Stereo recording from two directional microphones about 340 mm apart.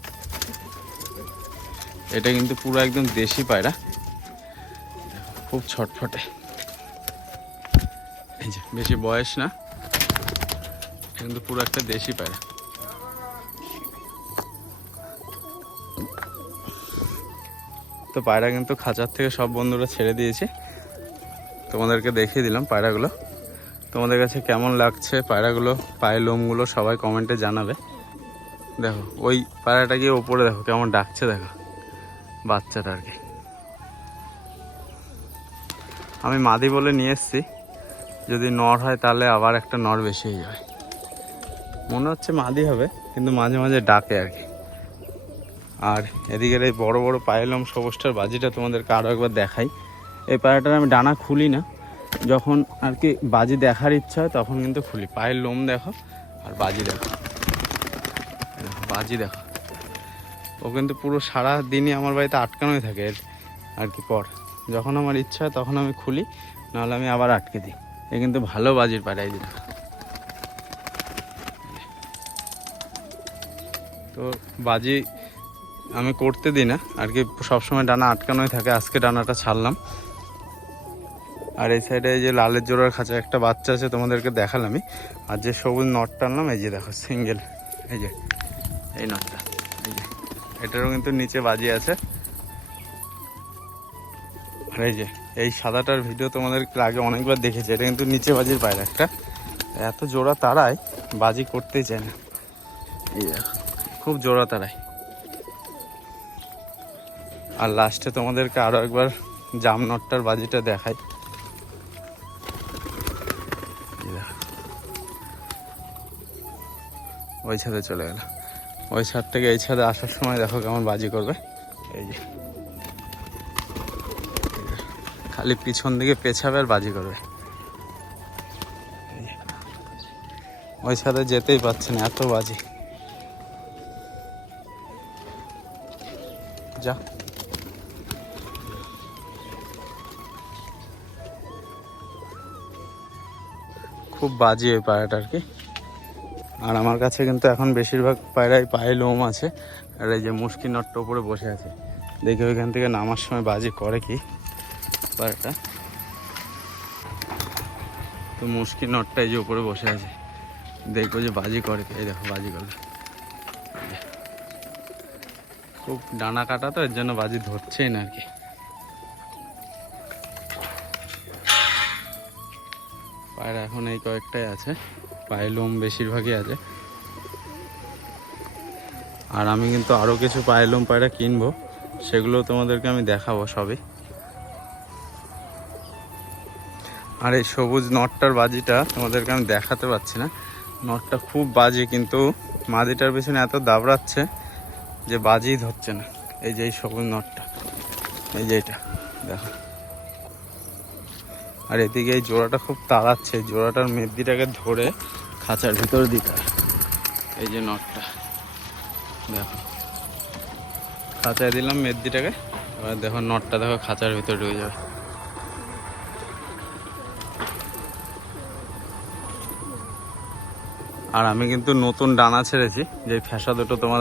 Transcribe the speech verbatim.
এটা কিন্তু পুরো একদম দেশি পায়রা, খুব ছটফটে। এই যে বেশি বয়স না, কিন্তু পুরো একটা দেশি পায়রা। তো পায়রা কিন্তু খাঁচার থেকে সব বন্ধুরা ছেড়ে দিয়েছে, তোমাদেরকে দেখিয়ে দিলাম পায়রাগুলো। তোমাদের কাছে কেমন লাগছে পায়রাগুলো, পায়ের লোমগুলো সবাই কমেন্টে জানাবে। দেখো ওই পায়রাটা গিয়ে ওপরে দেখো কেমন ডাকছে, দেখো বাচ্চাটা আর কি। আমি মাদি বলে নিয়ে এসছি, যদি নর হয় তাহলে আবার একটা নর বেশি হয়ে যাবে। মনে হচ্ছে মাদি হবে, কিন্তু মাঝে মাঝে ডাকে আর কি। আর এদিকের এই বড় বড় পায়েলম সবুজটার বাজিটা তোমাদেরকে আরও একবার দেখাই। এই পায়রাটার আমি ডানা খুলি না, যখন আর কি বাজি দেখার ইচ্ছা হয় তখন কিন্তু খুলি। পায়ের লোম দেখো আর বাজি দেখো, বাজি দেখো। ও কিন্তু পুরো সারা দিনই আমার বাড়িতে আটকানোই থাকে আর কি। পর যখন আমার ইচ্ছা হয় তখন আমি খুলি, নাহলে আমি আবার আটকে দিই। এ কিন্তু ভালো বাজির পায়রা। এই দেখো, তো বাজি আমি করতে দিই না আর কি, সবসময় ডানা আটকানোই থাকে। আজকে ডানাটা ছাড়লাম। আর এই সাইডে এই যে লালের জোড়ার খাঁচা একটা বাচ্চা আছে, তোমাদেরকে দেখালামই। আর যে সবুজ নট টানলাম, এই যে দেখো সিঙ্গেল, এই যে এই নটটা, এই যে এটারও কিন্তু নিচে বাজি আছে। আর এই যে এই সাদাটার ভিডিও তোমাদের আগে অনেকবার দেখেছি, এটা কিন্তু নিচে বাজির পায়রা একটা। এত জোড়া তারাই বাজি করতেই চায় না, এই দেখো খুব জোড়া তারাই। আর লাস্টে তোমাদেরকে আরও একবার জাম নটটার বাজিটা দেখাই। ওই ছাদে চলে গেল, ওই ছাদ থেকে এই ছাদে আসার সময় দেখো কেমন বাজি করবে। এই যে খালি পিছন দিকে পেছাবে আর বাজি করবে। ওই ছাদে যেতেই পারছে না, এত বাজি। যা খুব বাজি এই পায়রাটা আর কি। আর আমার কাছে কিন্তু এখন বেশিরভাগ পায়রাই পায়ে লোম আছে। আর এই যে মুশকি নটটা উপরে বসে আছে, দেখি ওইখান থেকে নামার সময় বাজি করে কি পায়রাটা। তো মুশকি নটটা এই যে উপরে বসে আছে, দেখবো যে বাজি করে কি। এই দেখো বাজি করবে, খুব ডানা কাটা তো এর জন্য বাজি ধরছেই না আর কি। পায়রা এখন এই কয়েকটাই আছে, পায়ে লোম বেশিরভাগই আছে। আর আমি কিন্তু আরও কিছু পায়ে লোম পায়রা কিনবো, সেগুলো তোমাদেরকে আমি দেখাবো সবই। আর এই সবুজ নটটার বাজিটা তোমাদেরকে আমি দেখাতে পারছি না, নটটা খুব বাজি, কিন্তু মাদিটার পিছনে এত দাবড়াচ্ছে যে বাজিই ধরছে না। এই যে এই সবুজ নটটা, এই যে এটা দেখো। আর এদিকে এই জোড়াটা খুব তাড়াচ্ছে, জোড়াটার মেদিটাকে ধরে খাঁচার ভিতরে দিতে হয়। এই যে নটটা দেখো, খাঁচায় দিলাম মেদিটাকে, এবার দেখো নটটা দেখো খাঁচার ভিতরে ঢুকে যাবে। আর আমি কিন্তু নতুন ডানা ছেড়েছি, যে ফ্যাসা দুটো তোমাদের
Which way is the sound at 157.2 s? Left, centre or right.
Centre.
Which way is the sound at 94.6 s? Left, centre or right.
Centre.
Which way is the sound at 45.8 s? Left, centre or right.
Centre.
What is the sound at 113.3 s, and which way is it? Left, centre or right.
Clip-clop, centre.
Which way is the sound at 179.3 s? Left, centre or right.
Centre.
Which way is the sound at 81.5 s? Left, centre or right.
Centre.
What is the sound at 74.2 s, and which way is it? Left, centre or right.
Speech, centre.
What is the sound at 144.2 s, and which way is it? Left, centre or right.
Speech, centre.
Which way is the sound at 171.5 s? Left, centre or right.
Centre.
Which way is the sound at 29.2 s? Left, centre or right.
Centre.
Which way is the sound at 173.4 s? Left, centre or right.
Centre.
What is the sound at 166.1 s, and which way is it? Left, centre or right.
Speech, centre.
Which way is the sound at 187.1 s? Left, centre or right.
Centre.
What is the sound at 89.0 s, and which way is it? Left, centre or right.
Speech, centre.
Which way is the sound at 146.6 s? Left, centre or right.
Centre.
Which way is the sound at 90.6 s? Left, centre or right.
Centre.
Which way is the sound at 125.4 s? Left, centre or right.
Centre.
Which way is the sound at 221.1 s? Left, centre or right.
Centre.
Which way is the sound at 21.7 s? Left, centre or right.
Centre.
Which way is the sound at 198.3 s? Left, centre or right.
Centre.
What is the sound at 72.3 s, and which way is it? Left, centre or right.
Typewriter, right.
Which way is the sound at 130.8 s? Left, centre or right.
Centre.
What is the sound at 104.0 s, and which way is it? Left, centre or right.
Speech, centre.